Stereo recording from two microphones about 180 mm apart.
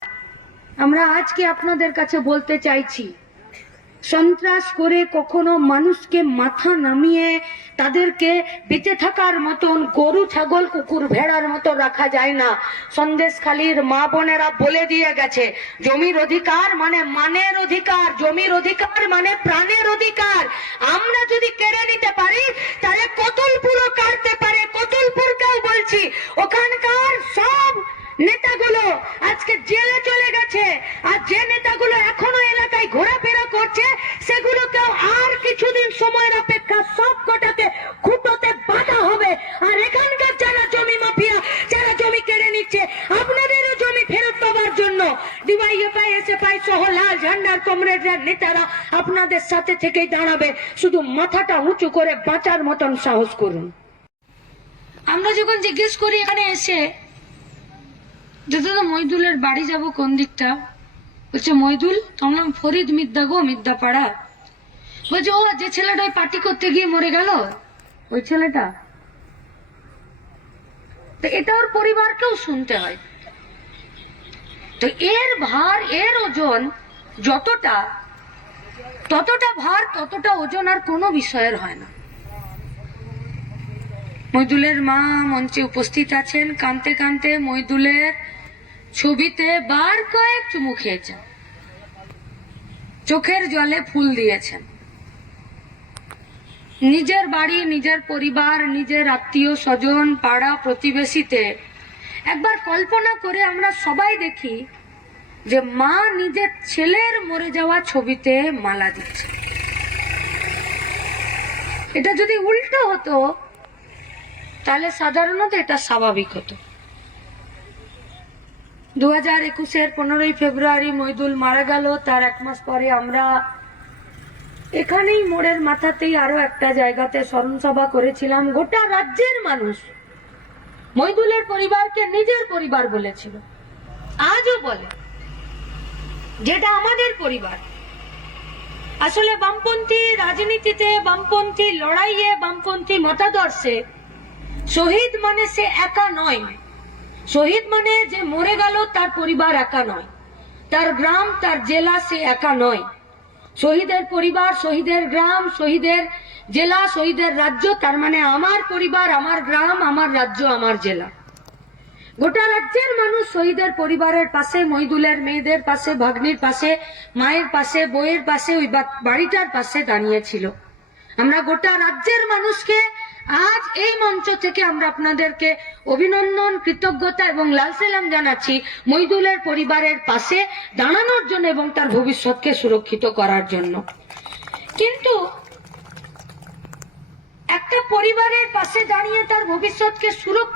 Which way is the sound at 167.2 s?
60° right (ahead or behind).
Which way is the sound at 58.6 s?
55° right (ahead or behind).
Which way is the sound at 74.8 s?
60° right (ahead or behind).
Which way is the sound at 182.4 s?
55° right (ahead or behind).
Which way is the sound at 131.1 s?
35° right (ahead or behind).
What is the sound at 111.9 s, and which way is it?
A woman's voice, 55° right (ahead or behind).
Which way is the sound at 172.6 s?
60° right (ahead or behind).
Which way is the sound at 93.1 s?
60° right (ahead or behind).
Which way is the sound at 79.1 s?
60° right (ahead or behind).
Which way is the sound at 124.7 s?
45° right (ahead or behind).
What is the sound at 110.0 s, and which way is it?
Vehicle, 55° left (ahead or behind).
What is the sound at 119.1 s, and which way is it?
A woman's voice, 45° right (ahead or behind).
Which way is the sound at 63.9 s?
50° right (ahead or behind).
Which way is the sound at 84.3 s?
65° right (ahead or behind).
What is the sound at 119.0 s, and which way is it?
A woman's voice, 45° right (ahead or behind).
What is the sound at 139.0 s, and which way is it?
A woman's voice, 45° right (ahead or behind).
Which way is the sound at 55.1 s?
55° right (ahead or behind).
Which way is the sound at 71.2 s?
60° right (ahead or behind).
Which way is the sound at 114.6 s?
55° right (ahead or behind).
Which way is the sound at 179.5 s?
60° right (ahead or behind).